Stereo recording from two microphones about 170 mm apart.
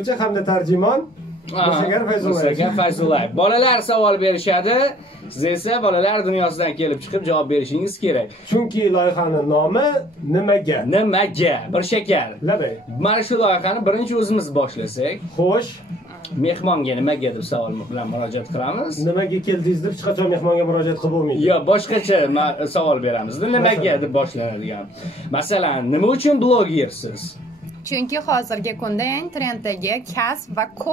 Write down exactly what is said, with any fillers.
hamda tarjimon Musagar Fayzullayev. Musagar Fayzullayev. Bolalar savol berishadi. Siz esa bolalar dunyosidan kelib chiqib javob berishingiz kerak. Chunki loyihaning nomi nimaga? Nimaga? Bir shakar. Labay. Mana shu loyihani birinchi o'zimiz boshlasak. Xo'sh. Mehmonga nimaga deb savol bilan murojaat qilamiz. Nimaga keldingiz deb hech qachon mehmonga murojaat qilib bo'lmaydi. Yo, boshqacha savol beramiz. Nimaga deb boshlanadigan. Masalan, nima uchun blogersiz? Chunki hozirgi kunda eng trenddagi kasb va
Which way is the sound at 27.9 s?
20° left (ahead or behind).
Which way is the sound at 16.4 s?
35° left (ahead or behind).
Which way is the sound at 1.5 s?
35° left (ahead or behind).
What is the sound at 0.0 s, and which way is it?
Speech, 25° left (ahead or behind).